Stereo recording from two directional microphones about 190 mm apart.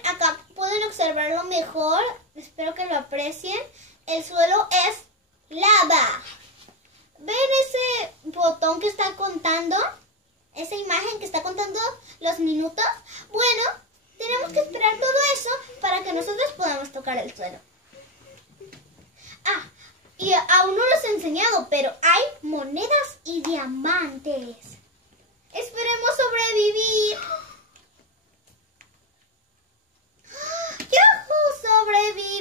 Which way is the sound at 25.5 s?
40° right (ahead or behind).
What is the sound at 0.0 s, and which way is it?
Child singing, 35° right (ahead or behind).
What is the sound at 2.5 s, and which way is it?
A child's voice, 35° right (ahead or behind).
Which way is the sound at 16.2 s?
40° right (ahead or behind).